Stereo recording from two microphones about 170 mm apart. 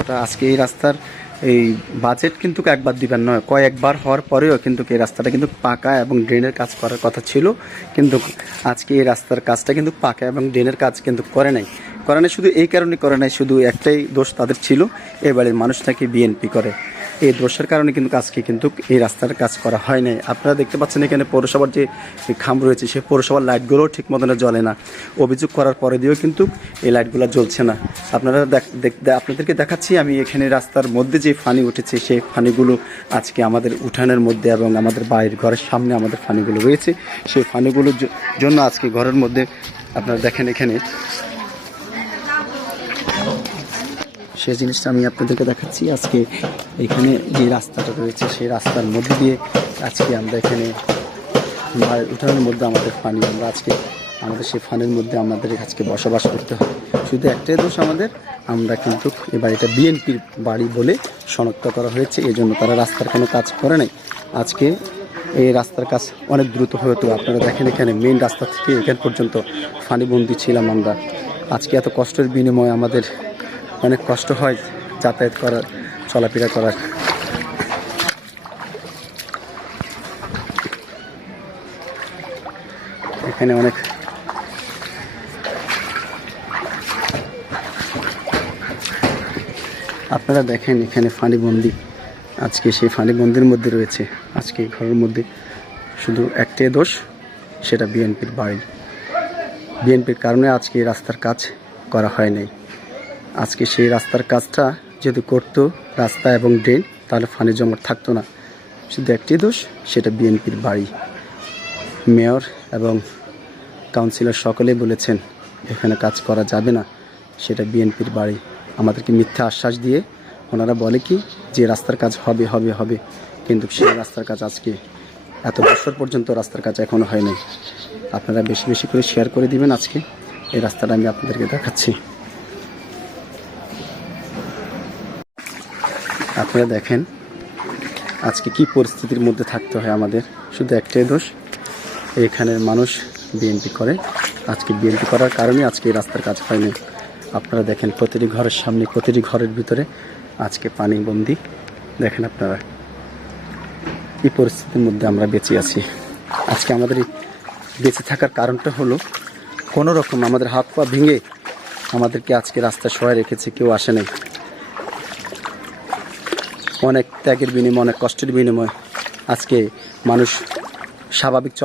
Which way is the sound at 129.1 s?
10° left (ahead or behind).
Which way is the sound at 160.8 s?
10° right (ahead or behind).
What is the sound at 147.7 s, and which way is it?
Speech, 25° right (ahead or behind).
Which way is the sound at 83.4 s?
15° left (ahead or behind).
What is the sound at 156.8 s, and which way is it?
Speech, 10° right (ahead or behind).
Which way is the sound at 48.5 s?
5° left (ahead or behind).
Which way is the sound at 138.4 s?
35° left (ahead or behind).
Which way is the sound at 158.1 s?
10° right (ahead or behind).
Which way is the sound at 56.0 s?
10° left (ahead or behind).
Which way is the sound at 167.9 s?
35° right (ahead or behind).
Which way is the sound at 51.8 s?
20° left (ahead or behind).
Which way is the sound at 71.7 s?
10° left (ahead or behind).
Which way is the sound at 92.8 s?
10° left (ahead or behind).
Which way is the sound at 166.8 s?
20° right (ahead or behind).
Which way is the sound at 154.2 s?
25° right (ahead or behind).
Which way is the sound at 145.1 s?
Centre (ahead or behind).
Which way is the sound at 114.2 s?
15° left (ahead or behind).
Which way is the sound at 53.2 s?
30° left (ahead or behind).